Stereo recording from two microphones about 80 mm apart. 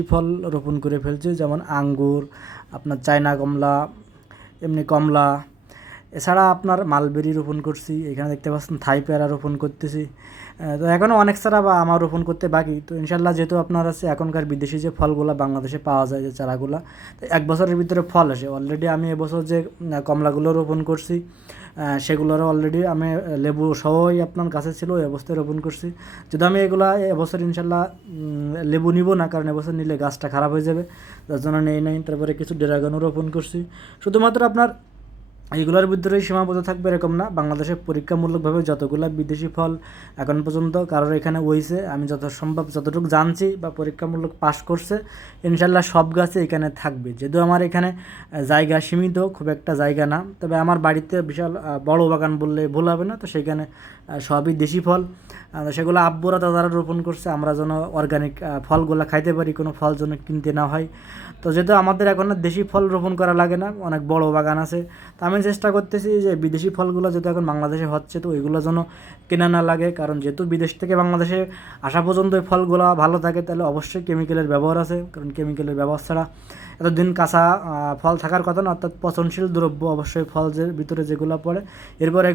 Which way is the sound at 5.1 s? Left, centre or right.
Right.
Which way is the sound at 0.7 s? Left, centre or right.
Right.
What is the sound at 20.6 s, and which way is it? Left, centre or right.
Speech, right.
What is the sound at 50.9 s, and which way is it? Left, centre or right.
A man's voice, right.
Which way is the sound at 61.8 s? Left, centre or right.
Right.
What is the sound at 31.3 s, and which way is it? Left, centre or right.
Speech, right.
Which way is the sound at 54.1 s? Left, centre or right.
Right.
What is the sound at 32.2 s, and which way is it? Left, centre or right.
Speech, right.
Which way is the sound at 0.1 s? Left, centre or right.
Right.